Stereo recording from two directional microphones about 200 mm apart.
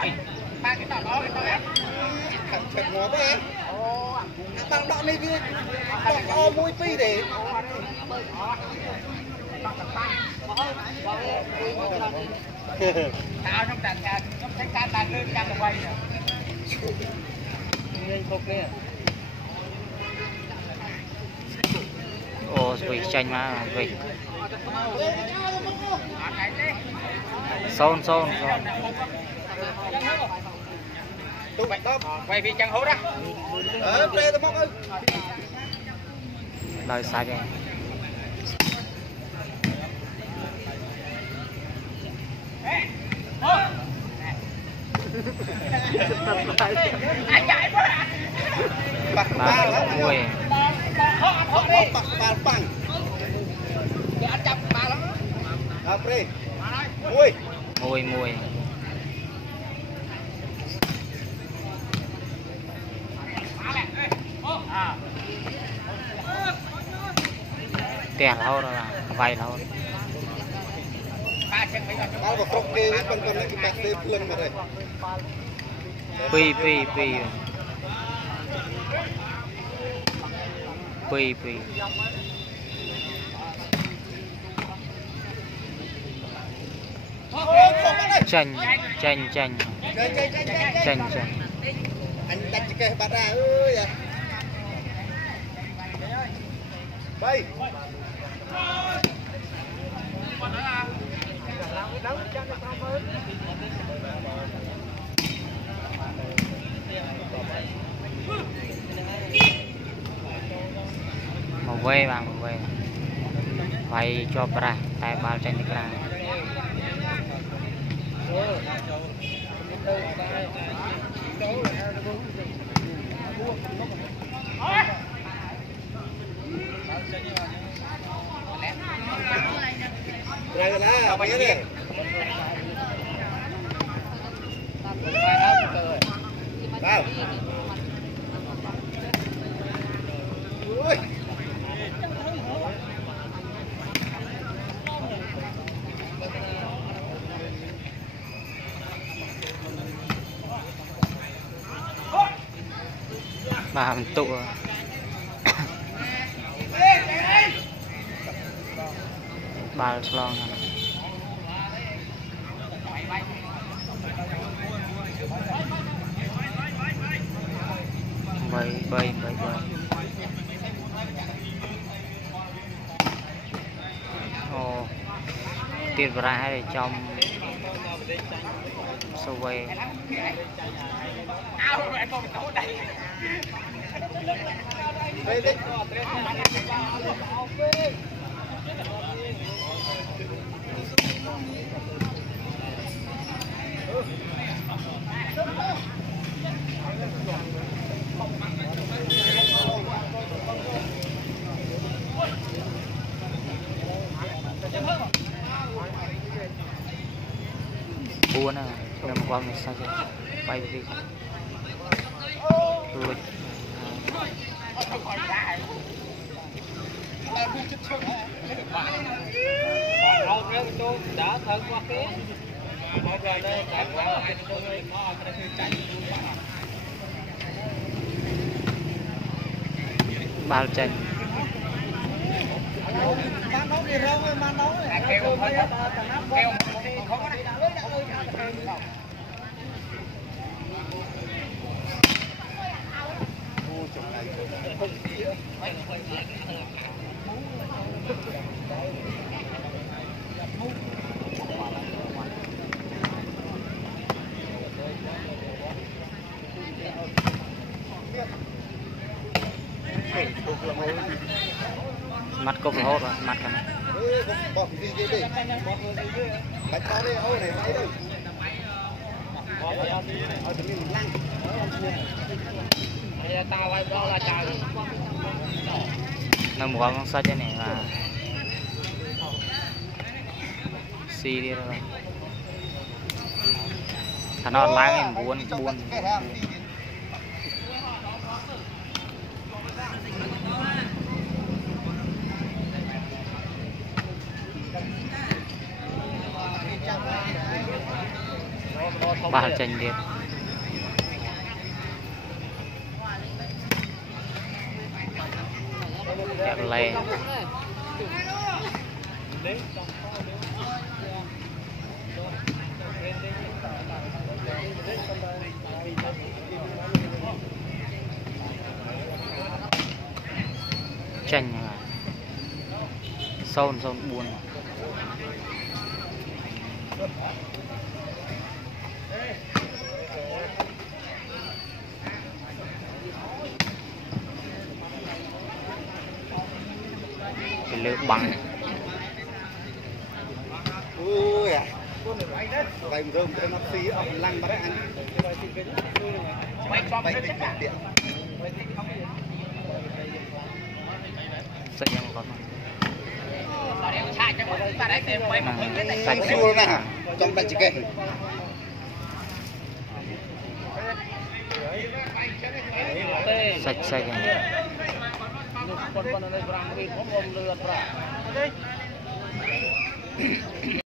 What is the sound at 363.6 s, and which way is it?
Speech, 5° left (ahead or behind).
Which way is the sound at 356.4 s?
40° left (ahead or behind).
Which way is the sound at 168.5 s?
Centre (ahead or behind).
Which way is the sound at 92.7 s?
55° left (ahead or behind).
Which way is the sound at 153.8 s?
5° right (ahead or behind).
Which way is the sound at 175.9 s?
Centre (ahead or behind).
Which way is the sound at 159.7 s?
5° right (ahead or behind).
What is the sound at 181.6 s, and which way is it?
Speech, 5° left (ahead or behind).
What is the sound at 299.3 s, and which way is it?
Speech, centre (ahead or behind).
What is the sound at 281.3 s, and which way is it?
Speech, centre (ahead or behind).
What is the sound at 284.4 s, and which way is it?
Speech, 5° right (ahead or behind).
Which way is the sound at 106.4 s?
10° right (ahead or behind).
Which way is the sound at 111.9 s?
Centre (ahead or behind).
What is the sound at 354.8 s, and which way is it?
Speech, 5° left (ahead or behind).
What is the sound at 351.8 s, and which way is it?
Speech, 5° left (ahead or behind).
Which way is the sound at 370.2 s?
40° left (ahead or behind).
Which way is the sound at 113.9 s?
Centre (ahead or behind).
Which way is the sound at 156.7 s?
45° left (ahead or behind).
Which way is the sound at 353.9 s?
5° left (ahead or behind).